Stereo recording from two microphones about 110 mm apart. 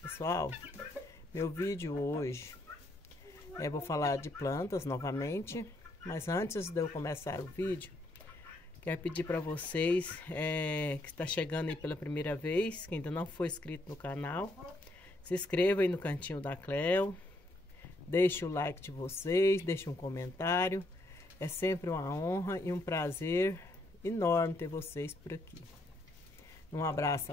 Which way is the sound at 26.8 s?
25° left (ahead or behind).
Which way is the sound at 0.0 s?
25° left (ahead or behind).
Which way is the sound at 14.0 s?
15° left (ahead or behind).